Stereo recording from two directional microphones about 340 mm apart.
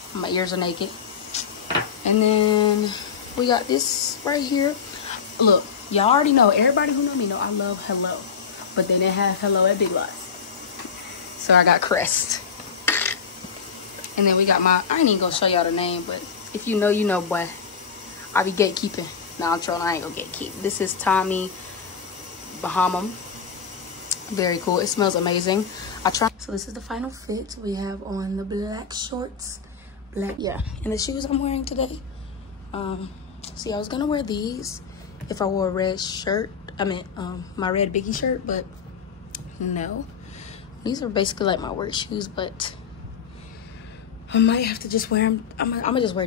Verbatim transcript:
My ears are naked. And then we got this right here. Look, y'all already know, everybody who know me know I love Hello. But they didn't have Hello at Big Lots. So I got Crest. And then we got my, I ain't even gonna show y'all the name, but if you know, you know, boy. I be gatekeeping. Nah, I'm trolling, I ain't gonna gatekeep. This is Tommy Bahama. Very cool, it smells amazing. I try. So this is the final fit. We have on the black shorts, black, yeah, and the shoes I'm wearing today. Um, see, I was gonna wear these if I wore a red shirt. I meant um, my red Biggie shirt, but no. These are basically like my work shoes, but I might have to just wear them. I'm, I'm gonna just wear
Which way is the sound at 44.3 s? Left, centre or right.
Left.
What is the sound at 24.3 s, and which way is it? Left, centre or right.
A woman's voice, centre.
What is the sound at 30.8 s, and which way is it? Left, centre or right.
Speech, centre.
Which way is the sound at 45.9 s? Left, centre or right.
Centre.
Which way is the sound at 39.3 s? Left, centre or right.
Left.